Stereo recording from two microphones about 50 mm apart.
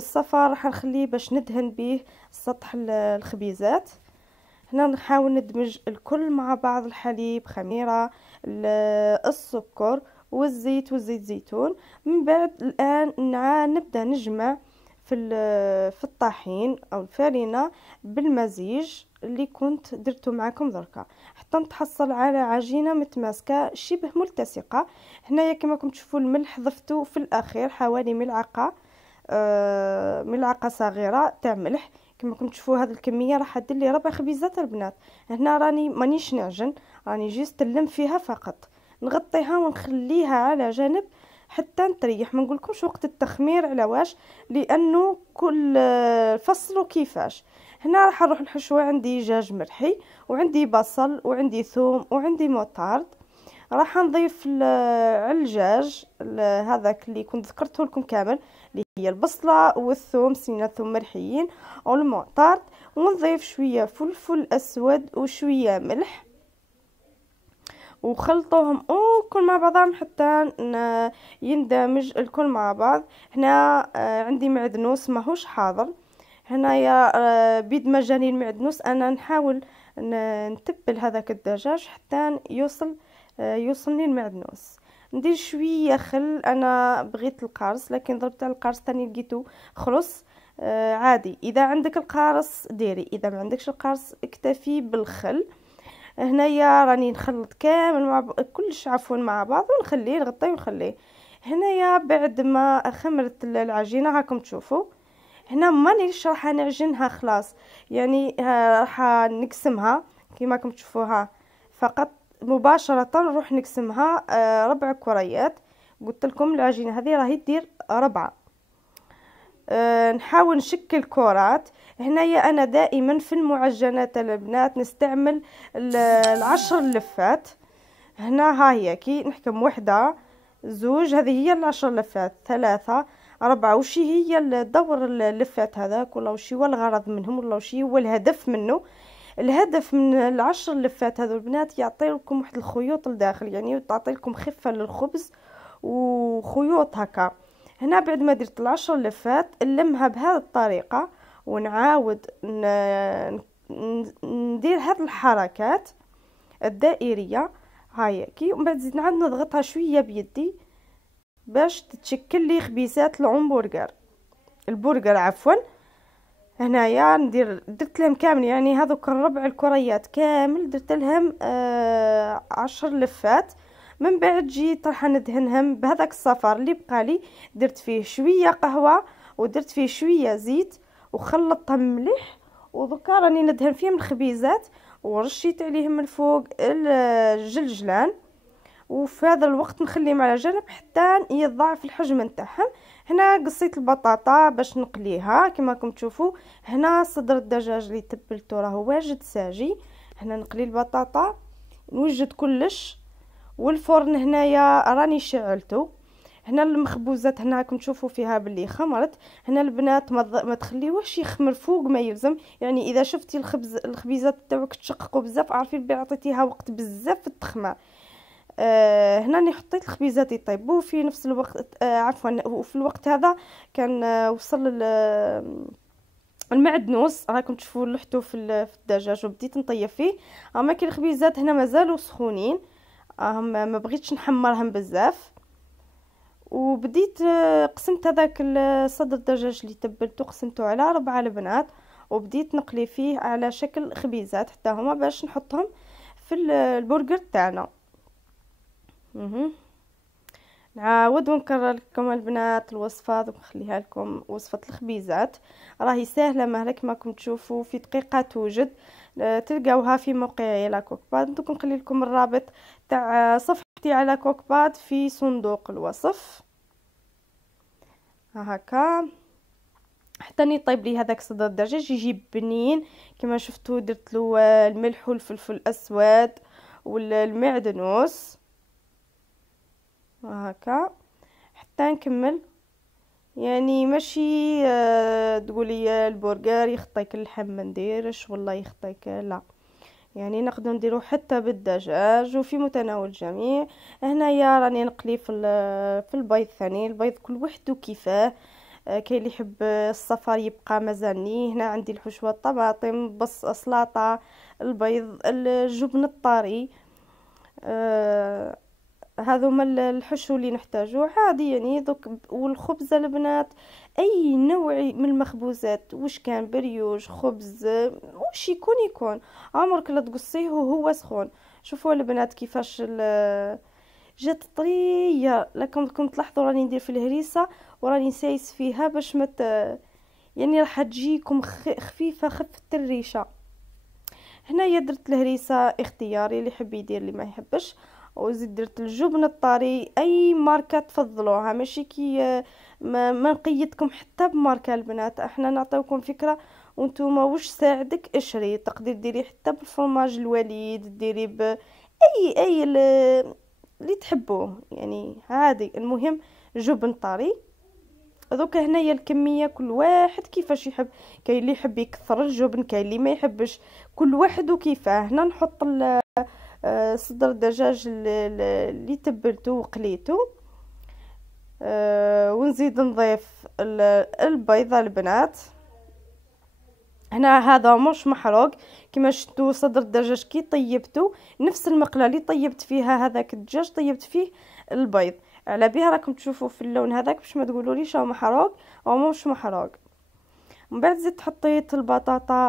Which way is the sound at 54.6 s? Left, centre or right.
Centre.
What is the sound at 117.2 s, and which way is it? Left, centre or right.
Speech, centre.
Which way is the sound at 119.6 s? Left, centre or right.
Centre.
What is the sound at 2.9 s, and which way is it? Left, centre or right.
Speech, centre.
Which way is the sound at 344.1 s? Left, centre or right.
Centre.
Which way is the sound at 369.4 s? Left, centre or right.
Right.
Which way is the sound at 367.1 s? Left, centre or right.
Centre.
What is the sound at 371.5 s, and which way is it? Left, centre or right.
Speech, centre.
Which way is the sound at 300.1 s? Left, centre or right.
Centre.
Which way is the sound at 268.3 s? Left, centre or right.
Centre.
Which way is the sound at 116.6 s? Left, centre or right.
Left.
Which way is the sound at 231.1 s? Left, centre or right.
Centre.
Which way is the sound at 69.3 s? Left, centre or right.
Centre.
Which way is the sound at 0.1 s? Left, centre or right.
Centre.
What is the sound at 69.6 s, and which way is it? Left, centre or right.
Music, centre.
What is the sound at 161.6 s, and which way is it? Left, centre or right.
Speech, centre.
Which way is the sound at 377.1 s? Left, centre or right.
Centre.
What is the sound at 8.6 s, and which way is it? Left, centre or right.
Speech, centre.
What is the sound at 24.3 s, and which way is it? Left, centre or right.
Speech, centre.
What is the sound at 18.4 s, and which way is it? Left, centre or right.
Speech, centre.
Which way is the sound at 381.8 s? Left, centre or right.
Centre.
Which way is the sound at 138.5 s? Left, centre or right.
Centre.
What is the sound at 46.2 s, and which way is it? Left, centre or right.
Speech, centre.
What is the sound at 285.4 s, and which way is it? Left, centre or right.
Speech, right.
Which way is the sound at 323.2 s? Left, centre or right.
Centre.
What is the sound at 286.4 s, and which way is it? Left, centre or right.
Speech, centre.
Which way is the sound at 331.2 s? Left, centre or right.
Right.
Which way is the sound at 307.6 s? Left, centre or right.
Centre.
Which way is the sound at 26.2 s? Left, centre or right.
Centre.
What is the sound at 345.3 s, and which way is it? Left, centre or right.
Speech, centre.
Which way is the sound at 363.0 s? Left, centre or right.
Right.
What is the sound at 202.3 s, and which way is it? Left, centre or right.
Speech, centre.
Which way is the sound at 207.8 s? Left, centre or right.
Centre.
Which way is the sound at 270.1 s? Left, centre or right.
Centre.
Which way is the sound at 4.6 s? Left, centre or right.
Centre.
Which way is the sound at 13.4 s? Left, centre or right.
Centre.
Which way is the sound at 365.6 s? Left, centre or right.
Right.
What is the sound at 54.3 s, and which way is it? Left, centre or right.
Speech, right.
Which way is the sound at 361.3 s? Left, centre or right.
Right.